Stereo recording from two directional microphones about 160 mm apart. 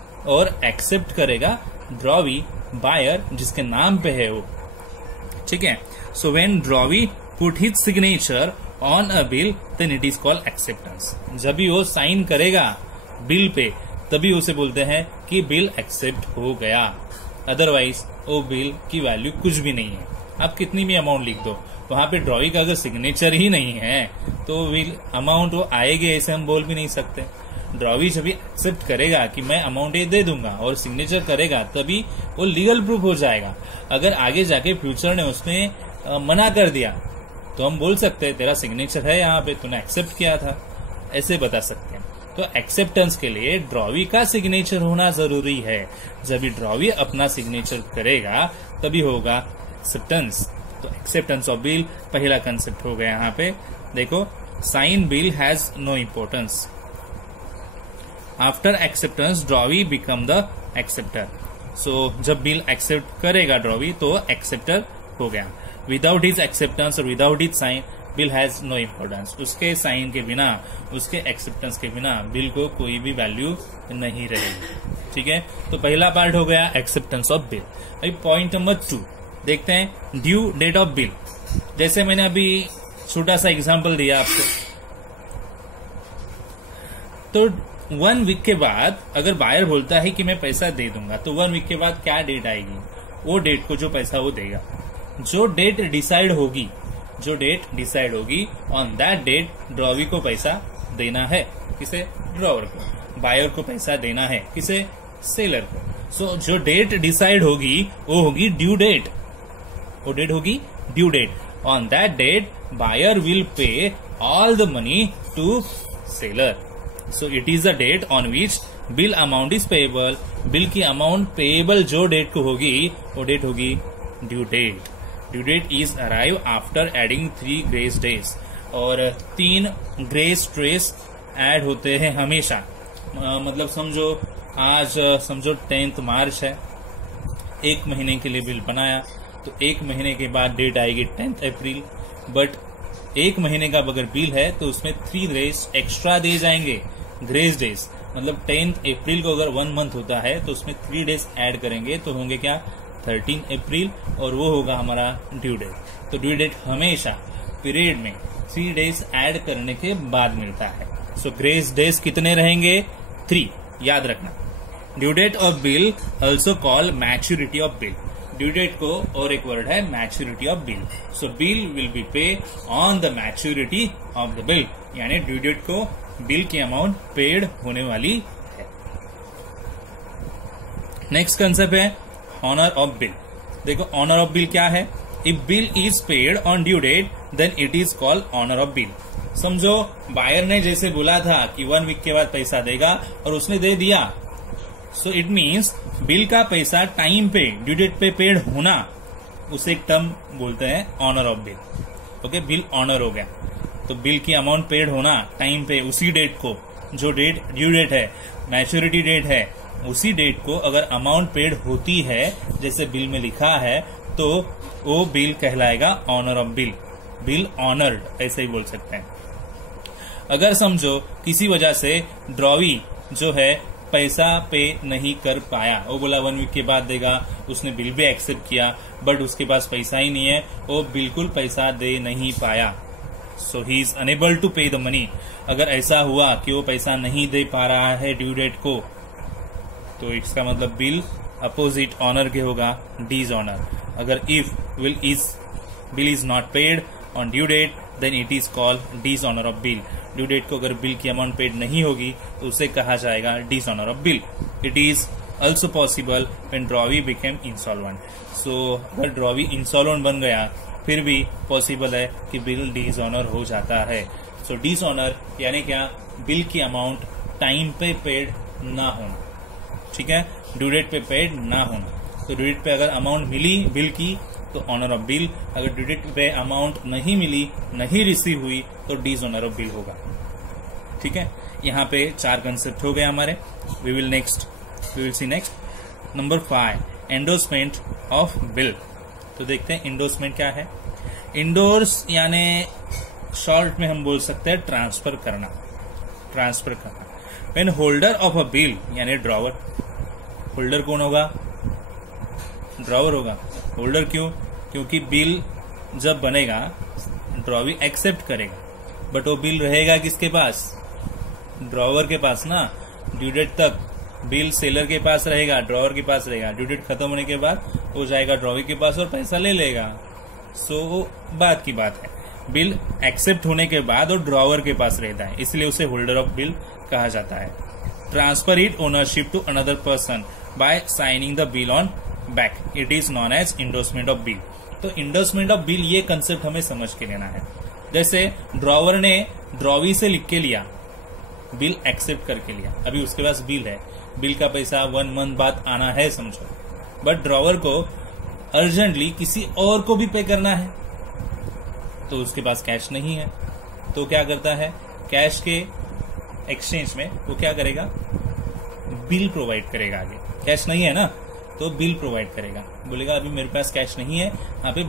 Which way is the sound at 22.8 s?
50° right (ahead or behind).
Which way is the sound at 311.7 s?
55° right (ahead or behind).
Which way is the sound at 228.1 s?
55° right (ahead or behind).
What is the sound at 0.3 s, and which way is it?
A man's voice, 50° right (ahead or behind).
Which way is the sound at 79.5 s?
60° right (ahead or behind).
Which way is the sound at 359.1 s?
50° right (ahead or behind).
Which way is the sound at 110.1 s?
45° right (ahead or behind).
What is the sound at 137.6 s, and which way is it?
Speech, 50° right (ahead or behind).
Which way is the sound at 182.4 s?
55° right (ahead or behind).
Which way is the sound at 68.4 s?
50° right (ahead or behind).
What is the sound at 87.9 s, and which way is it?
Speech, 55° right (ahead or behind).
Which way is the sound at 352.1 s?
45° right (ahead or behind).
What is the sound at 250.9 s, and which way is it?
Speech, 55° right (ahead or behind).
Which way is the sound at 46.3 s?
45° right (ahead or behind).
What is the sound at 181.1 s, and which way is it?
Speech, 65° right (ahead or behind).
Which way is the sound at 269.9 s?
55° right (ahead or behind).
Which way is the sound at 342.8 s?
50° right (ahead or behind).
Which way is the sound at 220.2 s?
50° right (ahead or behind).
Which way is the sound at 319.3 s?
55° right (ahead or behind).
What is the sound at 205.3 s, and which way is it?
Speech, 50° right (ahead or behind).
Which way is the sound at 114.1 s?
50° right (ahead or behind).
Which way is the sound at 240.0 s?
55° right (ahead or behind).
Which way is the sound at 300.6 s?
55° right (ahead or behind).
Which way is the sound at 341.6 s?
55° right (ahead or behind).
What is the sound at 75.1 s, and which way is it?
Speech, 55° right (ahead or behind).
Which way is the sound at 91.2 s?
50° right (ahead or behind).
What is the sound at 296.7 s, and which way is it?
Speech, 65° right (ahead or behind).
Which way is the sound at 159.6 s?
45° right (ahead or behind).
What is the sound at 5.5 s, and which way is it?
A man's voice, 70° right (ahead or behind).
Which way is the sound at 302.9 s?
60° right (ahead or behind).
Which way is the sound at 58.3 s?
65° right (ahead or behind).